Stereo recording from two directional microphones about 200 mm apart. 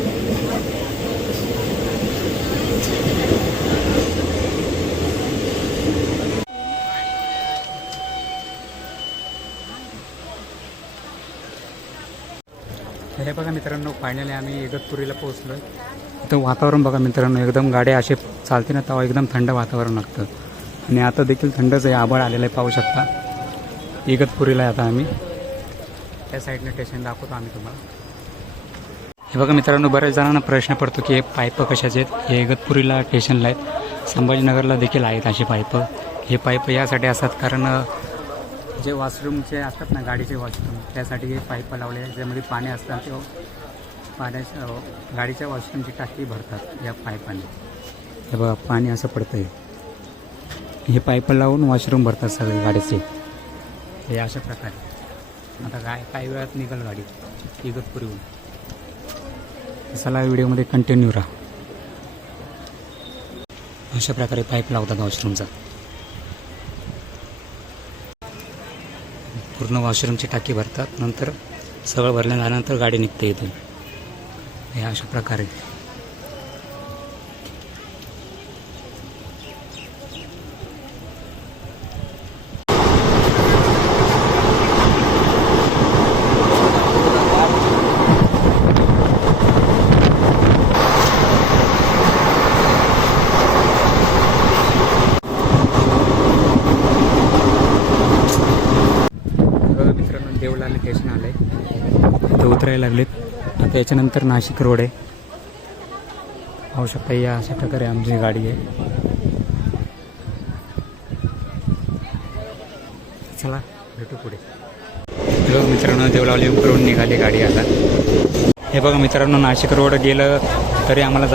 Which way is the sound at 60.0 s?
10° right (ahead or behind).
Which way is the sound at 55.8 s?
Centre (ahead or behind).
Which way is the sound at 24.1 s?
10° right (ahead or behind).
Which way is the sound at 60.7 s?
25° right (ahead or behind).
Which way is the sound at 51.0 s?
35° left (ahead or behind).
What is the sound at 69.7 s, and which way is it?
Speech, 20° right (ahead or behind).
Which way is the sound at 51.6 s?
25° left (ahead or behind).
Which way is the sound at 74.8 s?
5° right (ahead or behind).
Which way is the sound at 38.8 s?
20° left (ahead or behind).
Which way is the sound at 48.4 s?
15° left (ahead or behind).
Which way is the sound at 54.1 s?
40° left (ahead or behind).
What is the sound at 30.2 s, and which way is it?
Speech, 10° right (ahead or behind).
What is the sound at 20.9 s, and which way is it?
Speech, 10° left (ahead or behind).